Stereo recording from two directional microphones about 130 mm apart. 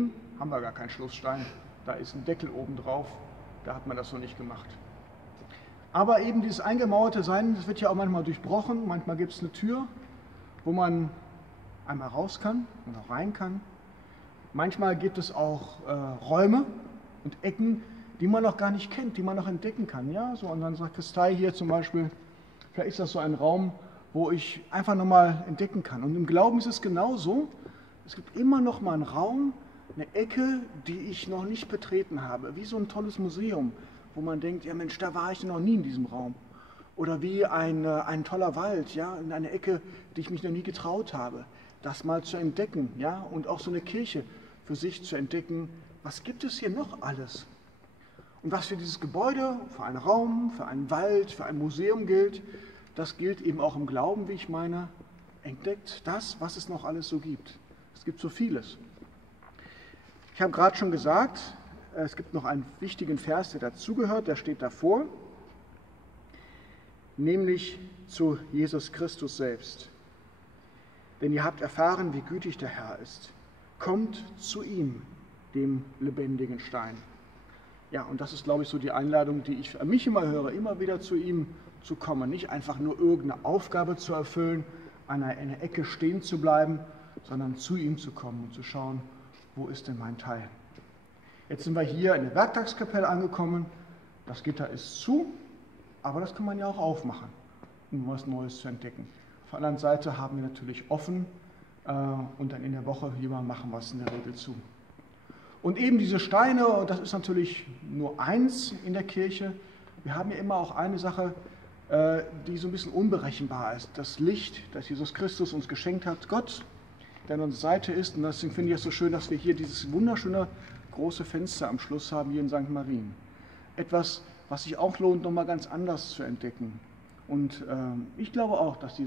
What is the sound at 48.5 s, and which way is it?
Speech, 40° right (ahead or behind).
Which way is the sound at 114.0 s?
45° right (ahead or behind).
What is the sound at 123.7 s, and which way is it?
Speech, 45° right (ahead or behind).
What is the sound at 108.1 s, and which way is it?
Speech, 40° right (ahead or behind).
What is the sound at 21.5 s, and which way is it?
A man's voice, 40° right (ahead or behind).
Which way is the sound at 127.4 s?
45° right (ahead or behind).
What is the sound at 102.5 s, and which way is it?
A man's voice, 45° right (ahead or behind).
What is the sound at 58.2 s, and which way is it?
Speech, 35° right (ahead or behind).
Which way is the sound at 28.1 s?
40° right (ahead or behind).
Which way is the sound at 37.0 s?
40° right (ahead or behind).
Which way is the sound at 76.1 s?
40° right (ahead or behind).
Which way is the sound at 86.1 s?
30° right (ahead or behind).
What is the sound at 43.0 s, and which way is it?
Speech, 40° right (ahead or behind).